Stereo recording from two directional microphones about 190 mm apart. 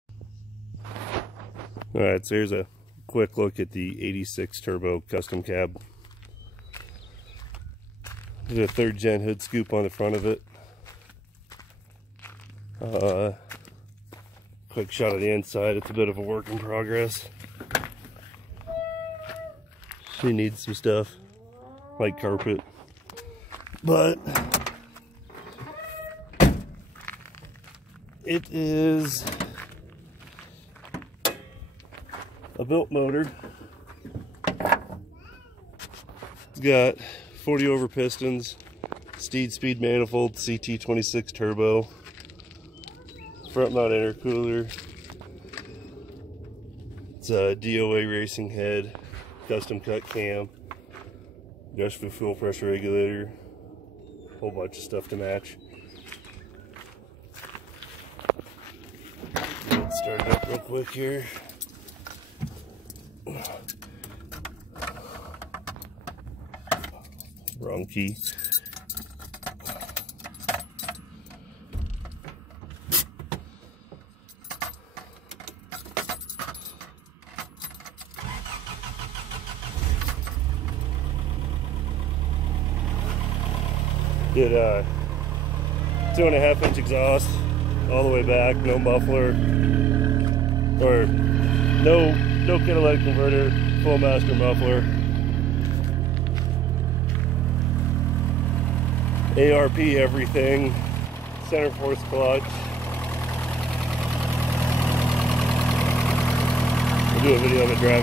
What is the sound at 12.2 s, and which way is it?
Crunch, 10° left (ahead or behind).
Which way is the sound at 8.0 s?
15° left (ahead or behind).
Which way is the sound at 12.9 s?
35° left (ahead or behind).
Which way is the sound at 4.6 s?
50° left (ahead or behind).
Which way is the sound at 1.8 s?
50° left (ahead or behind).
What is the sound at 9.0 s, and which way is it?
Speech, 40° left (ahead or behind).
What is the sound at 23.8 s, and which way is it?
Speech, 30° left (ahead or behind).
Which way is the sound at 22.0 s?
Centre (ahead or behind).